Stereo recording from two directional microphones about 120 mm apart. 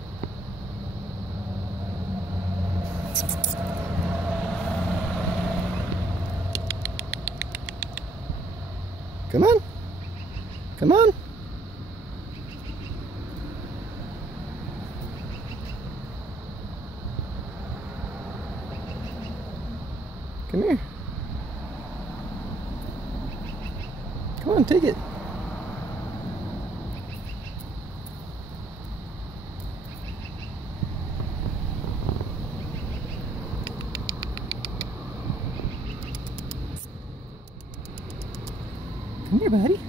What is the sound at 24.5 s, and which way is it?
Speech, 35° right (ahead or behind).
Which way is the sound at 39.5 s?
45° right (ahead or behind).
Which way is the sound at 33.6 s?
45° right (ahead or behind).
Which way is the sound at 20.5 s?
5° right (ahead or behind).